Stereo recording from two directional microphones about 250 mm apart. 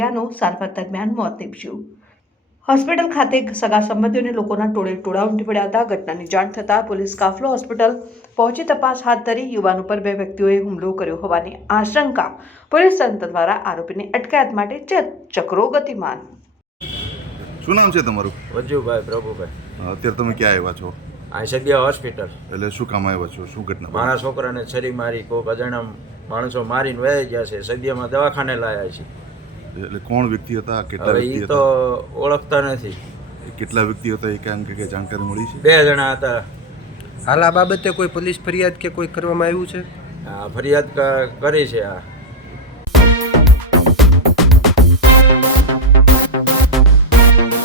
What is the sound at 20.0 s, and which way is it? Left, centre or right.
Speech, right.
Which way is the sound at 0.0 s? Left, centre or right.
Centre.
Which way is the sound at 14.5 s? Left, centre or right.
Centre.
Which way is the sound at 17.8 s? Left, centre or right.
Right.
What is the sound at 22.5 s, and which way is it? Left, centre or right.
Speech, right.